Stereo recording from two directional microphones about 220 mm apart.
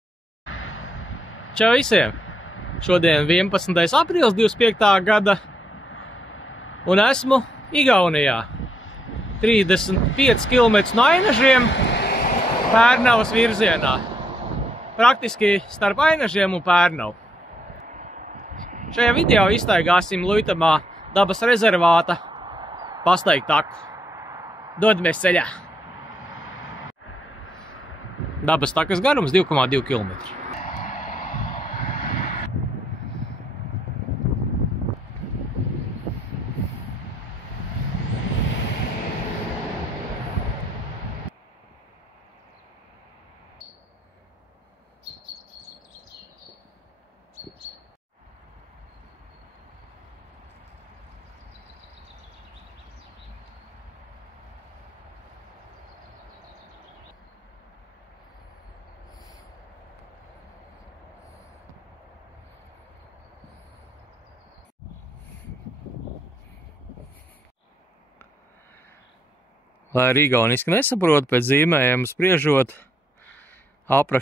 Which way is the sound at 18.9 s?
5° left (ahead or behind).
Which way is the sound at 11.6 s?
55° left (ahead or behind).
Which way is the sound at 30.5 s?
40° left (ahead or behind).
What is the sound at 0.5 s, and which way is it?
Vehicle, 65° left (ahead or behind).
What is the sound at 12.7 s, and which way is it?
Speech, 5° left (ahead or behind).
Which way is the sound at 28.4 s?
5° left (ahead or behind).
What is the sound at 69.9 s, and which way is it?
Speech, 10° left (ahead or behind).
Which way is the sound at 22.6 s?
20° right (ahead or behind).